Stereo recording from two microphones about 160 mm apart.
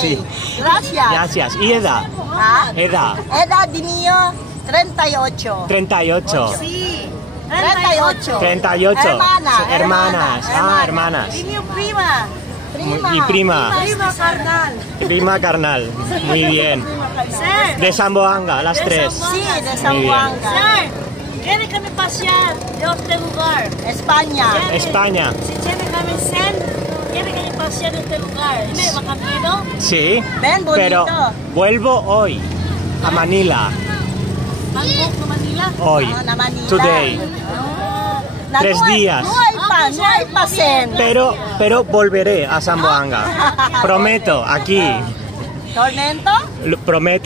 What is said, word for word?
Sí. Gracias. Gracias. ¿Y edad? ¿Ah? Edad. Edad de mío, treinta y ocho. treinta y ocho. Sí. treinta y ocho. treinta y ocho. Hermanas. Hermanas. Hermanas. Ah, hermanas. Y mi prima. Prima. Y prima. Prima carnal. Prima carnal. Muy bien. De Zamboanga, las tres. Sí, de Zamboanga. ¿Quiere que me pasear de este lugar? España. España. Si tiene que me ser. ¿Quiere que me pase de este lugar? ¿Me va camino? Sí, ven, pero vuelvo hoy a Manila. ¿A Manila? Hoy, no, Manila. Today. No. Tres no hay, días. No hay pan, no hay pasen. Pero, pero volveré a Zamboanga. Prometo, aquí. ¿Tormento? Prometo.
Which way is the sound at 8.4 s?
30° right (ahead or behind).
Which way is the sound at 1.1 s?
25° right (ahead or behind).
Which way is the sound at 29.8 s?
30° right (ahead or behind).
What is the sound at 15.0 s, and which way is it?
Speech, 25° right (ahead or behind).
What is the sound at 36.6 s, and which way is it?
Speech, 30° right (ahead or behind).